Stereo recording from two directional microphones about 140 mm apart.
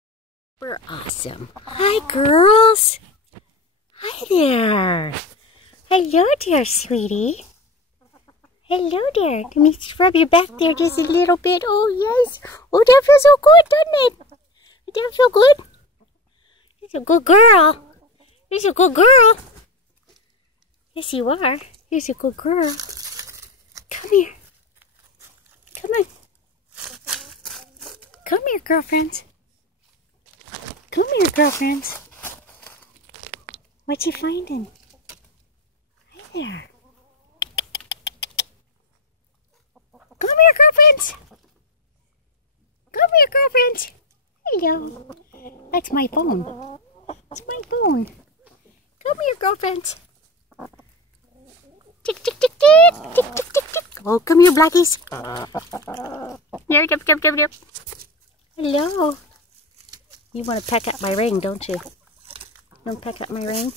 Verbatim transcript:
Super awesome. Hi, girls. Hi there. Hello there, sweetie. Hello there. Let me rub your back there just a little bit. Oh, yes. Oh, that feels so good, doesn't it? Does that feel good? You're a good girl. You're a good girl. Yes, you are. You're a good girl. Come here. Come on. Come here, girlfriends. Come here, girlfriends. What you finding? Hi there. Come here, girlfriends. Come here, girlfriends. Hello. That's my phone. It's my phone. Come here, girlfriends. Tick, tick, tick, tick, tick, tick, tick, tick. Oh, come here, blackies. Here, here, here, here, here. Hello. You want to peck at my ring, don't you? You want to peck at my ring?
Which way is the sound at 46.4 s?
50° left (ahead or behind).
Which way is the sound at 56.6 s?
15° left (ahead or behind).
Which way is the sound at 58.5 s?
40° left (ahead or behind).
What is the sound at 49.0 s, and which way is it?
Speech, 50° left (ahead or behind).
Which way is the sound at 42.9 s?
90° left.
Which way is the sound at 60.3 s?
45° left (ahead or behind).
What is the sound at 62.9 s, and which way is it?
Speech, 40° left (ahead or behind).